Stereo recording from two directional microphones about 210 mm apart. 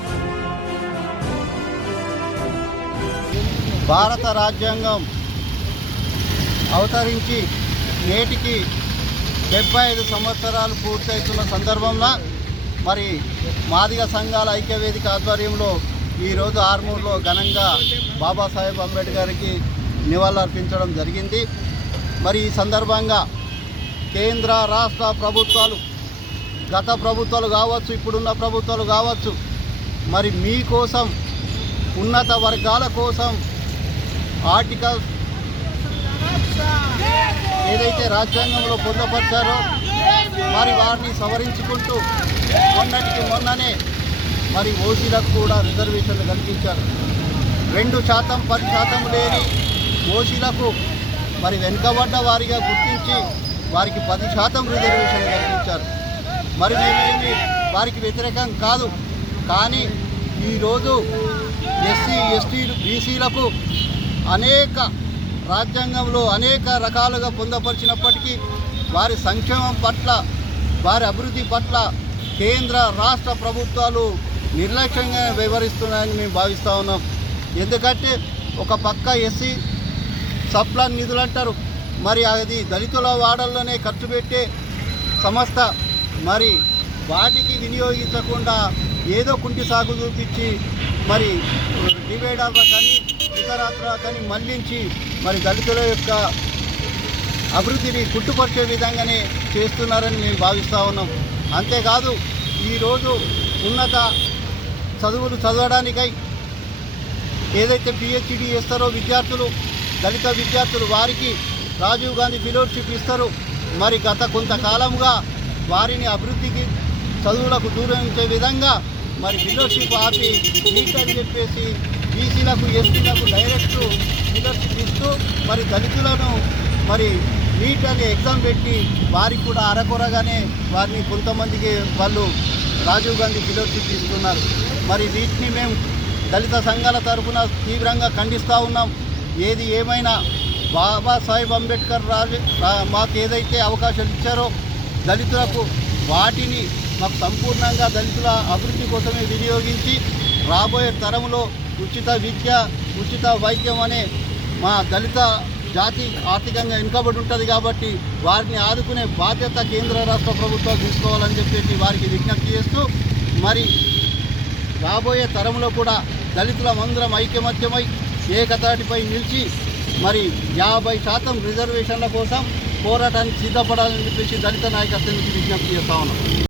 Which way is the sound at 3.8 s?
15° left (ahead or behind).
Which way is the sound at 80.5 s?
20° left (ahead or behind).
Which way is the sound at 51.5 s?
15° left (ahead or behind).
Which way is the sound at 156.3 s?
25° left (ahead or behind).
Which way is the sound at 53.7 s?
20° left (ahead or behind).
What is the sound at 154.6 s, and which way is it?
Speech, 25° left (ahead or behind).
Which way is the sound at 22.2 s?
20° left (ahead or behind).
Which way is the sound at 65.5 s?
20° left (ahead or behind).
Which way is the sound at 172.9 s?
25° left (ahead or behind).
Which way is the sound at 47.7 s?
15° left (ahead or behind).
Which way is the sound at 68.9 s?
25° left (ahead or behind).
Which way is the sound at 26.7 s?
20° left (ahead or behind).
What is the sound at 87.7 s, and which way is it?
Speech, 20° left (ahead or behind).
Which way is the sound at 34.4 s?
15° left (ahead or behind).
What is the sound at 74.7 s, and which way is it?
Speech, 25° left (ahead or behind).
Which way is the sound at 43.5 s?
20° left (ahead or behind).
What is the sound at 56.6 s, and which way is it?
Speech, 15° left (ahead or behind).